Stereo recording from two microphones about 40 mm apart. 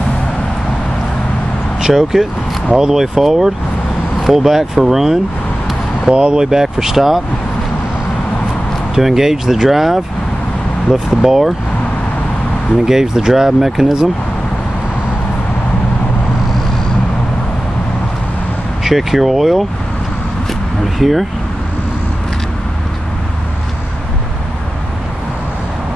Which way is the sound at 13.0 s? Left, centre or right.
Centre.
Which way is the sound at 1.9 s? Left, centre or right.
Centre.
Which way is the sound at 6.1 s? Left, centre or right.
Right.